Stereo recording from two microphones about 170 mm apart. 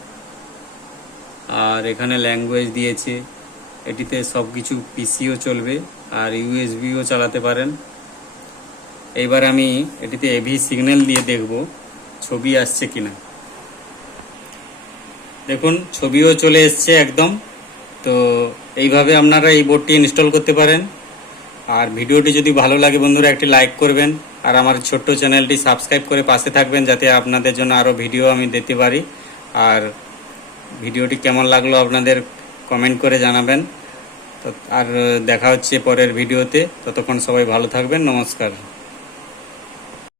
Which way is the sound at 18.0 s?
75° left (ahead or behind).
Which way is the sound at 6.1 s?
90° left.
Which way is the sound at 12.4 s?
90° left.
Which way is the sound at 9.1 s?
80° left.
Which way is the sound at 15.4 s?
65° left (ahead or behind).